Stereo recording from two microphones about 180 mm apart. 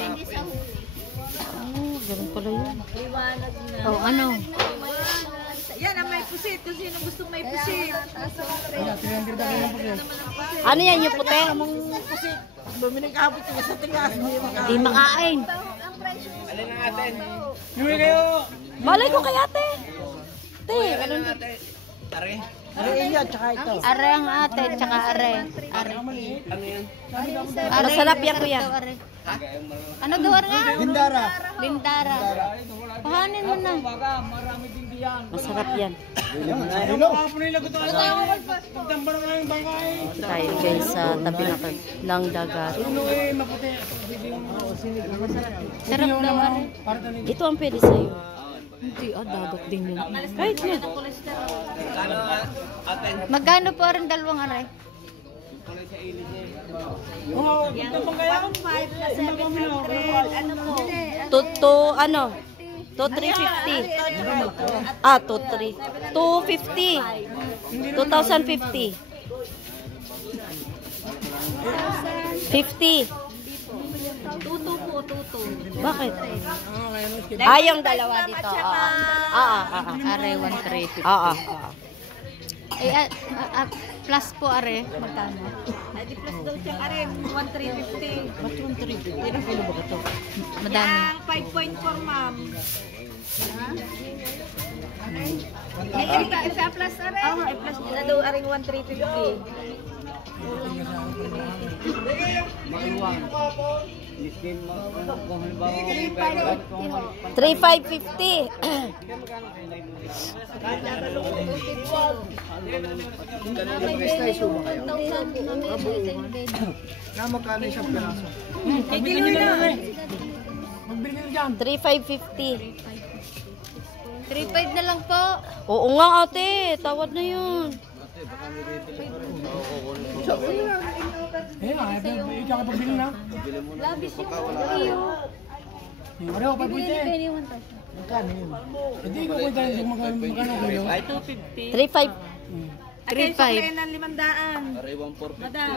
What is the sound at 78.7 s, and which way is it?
Speech, 25° right (ahead or behind).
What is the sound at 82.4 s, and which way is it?
Music, 60° left (ahead or behind).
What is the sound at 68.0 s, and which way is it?
A woman's voice, 5° left (ahead or behind).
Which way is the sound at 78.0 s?
40° right (ahead or behind).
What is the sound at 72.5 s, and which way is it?
A child's voice, 10° left (ahead or behind).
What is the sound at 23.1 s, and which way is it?
Speech, 60° left (ahead or behind).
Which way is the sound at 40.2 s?
10° left (ahead or behind).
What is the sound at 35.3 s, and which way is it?
Speech, 5° left (ahead or behind).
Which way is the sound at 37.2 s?
60° left (ahead or behind).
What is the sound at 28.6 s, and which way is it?
A woman's voice, 50° left (ahead or behind).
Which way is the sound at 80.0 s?
55° left (ahead or behind).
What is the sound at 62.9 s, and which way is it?
Speech, centre (ahead or behind).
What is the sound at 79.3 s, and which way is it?
A woman's voice, centre (ahead or behind).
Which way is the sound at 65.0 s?
Centre (ahead or behind).